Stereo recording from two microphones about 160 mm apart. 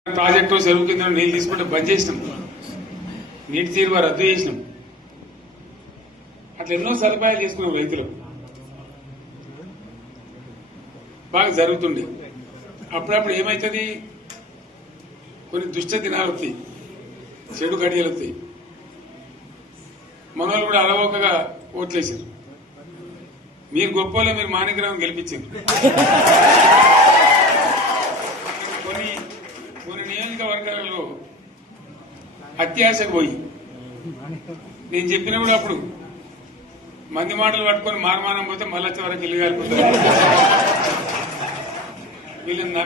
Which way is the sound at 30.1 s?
55° right (ahead or behind).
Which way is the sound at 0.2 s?
50° right (ahead or behind).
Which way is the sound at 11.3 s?
50° right (ahead or behind).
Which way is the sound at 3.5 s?
55° right (ahead or behind).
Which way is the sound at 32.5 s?
50° right (ahead or behind).